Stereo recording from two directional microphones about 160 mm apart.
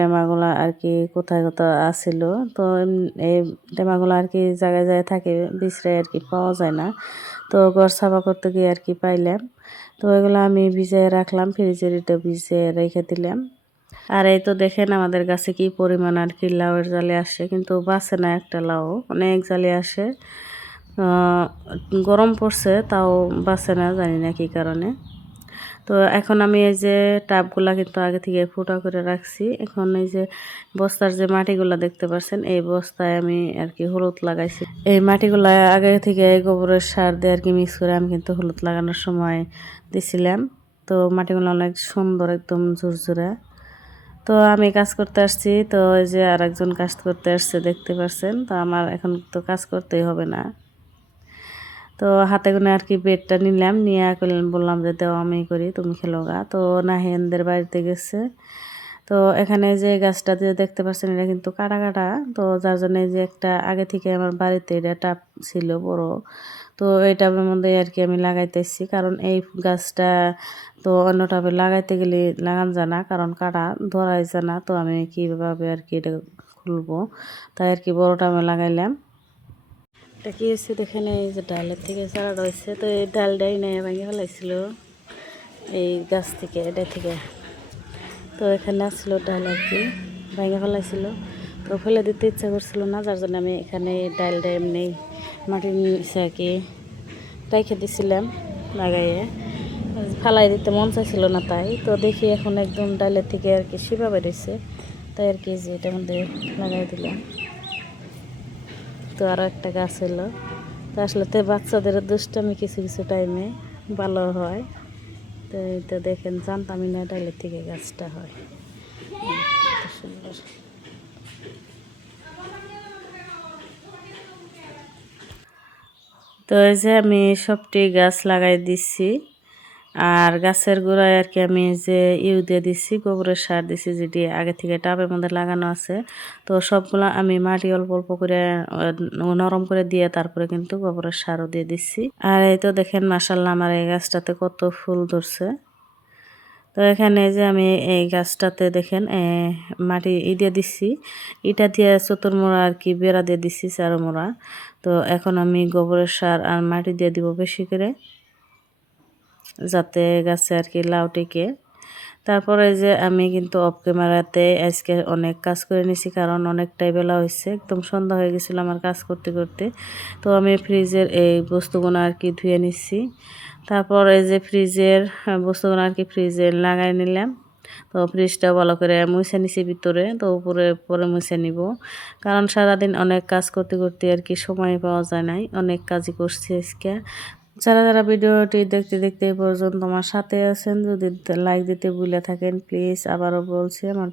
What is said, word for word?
টেমাগুলো আর কি কোথায় কোথাও আসছিল। তো এই টেমাগুলো আর কি জায়গায় জায়গায় থাকে, বিছড়ায় আর কি পাওয়া যায় না। তো ঘর সাফা করতে গিয়ে আর কি পাইলাম। তো এগুলো আমি ভিজিয়ে রাখলাম, ফ্রিজের এটা ভিজিয়ে রেখে দিলাম। আর এই তো দেখেন আমাদের গাছে কি পরিমাণ আর কি লাউয়ের জালি আসে, কিন্তু বাঁচে না একটা লাউ, অনেক জালি আসে। গরম পড়ছে তাও বাঁচে না, জানি না কি কারণে। তো এখন আমি এই যে টাবগুলা কিন্তু আগে থেকে ফুটা করে রাখছি। এখন এই যে বস্তার যে মাটিগুলা দেখতে পাচ্ছেন, এই বস্তায় আমি আর কি হলুদ লাগাইছি। এই মাটিগুলা আগে থেকে গোবরের সার দিয়ে আর কি মিক্স করে আমি কিন্তু হলুদ লাগানোর সময় দিছিলাম। তো মাটিগুলো অনেক সুন্দর, একদম ঝুরঝুরা। তো আমি কাজ করতে আসছি, তো এই যে আর একজন কাজ করতে আসছে দেখতে পাচ্ছেন। তো আমার এখন তো কাজ করতেই হবে না। তো হাতে গুনে আর কি বেডটা নিলাম, নিয়ে বললাম যে দেও আমি করি, তুমি খেলো গা। তো নাহিয়ানদের বাড়িতে গেছে। তো এখানে যে গাছটা দিয়ে দেখতে পাচ্ছেন এটা কিন্তু কাটা কাটা। তো যার জন্য যে একটা আগে থেকে আমার বাড়িতে এটা টাপ ছিল বড়, তো এই টাবের মধ্যে আর কি আমি লাগাইতেছি। কারণ এই গাছটা তো অন্য টাবে লাগাইতে গেলে লাগান যায় না, কারণ কাটা ধরাই যায় না। তো আমি কীভাবে আর কি এটা খুলবো, তাই আর কি বড় টাবে লাগাইলাম। এটা কি হয়েছে দেখেন, এই যে ডালের থেকে চারা রয়েছে। তো এই ডালটাই নেই ভেঙে ফেলাইছিল এই গাছ থেকে, এটা থেকে। তো এখানে আসছিল ডাল আর কি ভেঙে ফেলাইছিল, তো ফেলে দিতে ইচ্ছা করছিল না, যার জন্য আমি এখানে ডালটা এমনি মাটির নিচে আর কি রেখে দিছিলাম লাগাইয়ে। ফালাই দিতে মন চাইছিল না, তাই তো দেখি এখন একদম ডালের থেকে আর কি শিবা বেরিয়েছে, তাই আর কি যে এটার মধ্যে লাগাই দিলাম। তো আরও একটা গাছ হলো। তো আসলে তো বাচ্চাদের দুষ্টামি কিছু কিছু টাইমে ভালো হয়। তো এটা দেখেন, জানতামই না ডালের থেকে গাছটা হয়, সুন্দর। তো এই যে আমি সবটি গাছ লাগাই দিচ্ছি। আর গাছের গোড়ায় আর কি আমি যে ইউ দিয়ে দিচ্ছি, গোবরের সার দিচ্ছি, যেটি আগে থেকে টাবের মধ্যে লাগানো আছে। তো সবগুলো আমি মাটি অল্প অল্প করে নরম করে দিয়ে তারপরে কিন্তু গোবরের সারও দিয়ে দিচ্ছি। আর এই তো দেখেন মাশাআল্লাহ আমার এই গাছটাতে কত ফুল ধরছে। তো এখানে যে আমি এই গাছটাতে দেখেন মাটি ই দিয়ে দিচ্ছি, ইটা দিয়ে চতুর্মোড়া আর কি বেড়া দিয়ে দিচ্ছি চারমোড়া। তো এখন আমি গোবরের সার আর মাটি দিয়ে দিব বেশি করে, যাতে গাছে আর কি লাউ টিকে। তারপরে যে আমি কিন্তু অফ ক্যামেরাতে আজকে অনেক কাজ করে নিছি, কারণ অনেকটাই বেলা হয়েছে, একদম সন্ধ্যা হয়ে গেছিলো আমার কাজ করতে করতে। তো আমি ফ্রিজের এই বস্তুগুলো আর কি ধুয়ে নিচ্ছি। তারপর এই যে ফ্রিজের বস্তুগুলো আর কি ফ্রিজে লাগাই নিলাম। তো ফ্রিজটা ভালো করে মুছে নিছি ভিতরে, তো উপরে পরে মুছে নিব, কারণ সারাদিন অনেক কাজ করতে করতে আর কি সময় পাওয়া যায় নাই, অনেক কাজই করছি আজকে। যারা যারা ভিডিওটি দেখতে দেখতে এই পর্যন্ত আমার সাথে আছেন, যদি লাইক দিতে ভুলে থাকেন প্লিজ আবারও বলছি আমার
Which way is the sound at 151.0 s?
15° right (ahead or behind).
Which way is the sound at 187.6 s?
20° right (ahead or behind).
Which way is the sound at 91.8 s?
10° left (ahead or behind).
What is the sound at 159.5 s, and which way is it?
A woman's voice, 15° right (ahead or behind).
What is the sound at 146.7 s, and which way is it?
Speech, 15° right (ahead or behind).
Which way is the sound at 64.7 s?
20° right (ahead or behind).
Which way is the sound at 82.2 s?
15° left (ahead or behind).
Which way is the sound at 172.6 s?
5° right (ahead or behind).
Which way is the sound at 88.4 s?
10° left (ahead or behind).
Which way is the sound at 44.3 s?
15° right (ahead or behind).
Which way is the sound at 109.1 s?
20° left (ahead or behind).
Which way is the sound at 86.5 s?
5° left (ahead or behind).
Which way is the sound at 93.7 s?
5° left (ahead or behind).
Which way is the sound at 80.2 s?
15° left (ahead or behind).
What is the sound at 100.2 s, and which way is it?
Speech, 25° left (ahead or behind).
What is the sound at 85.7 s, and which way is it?
Speech, 30° left (ahead or behind).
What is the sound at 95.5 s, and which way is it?
Speech, 25° left (ahead or behind).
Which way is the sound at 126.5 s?
10° right (ahead or behind).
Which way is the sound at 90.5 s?
5° left (ahead or behind).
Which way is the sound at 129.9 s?
10° right (ahead or behind).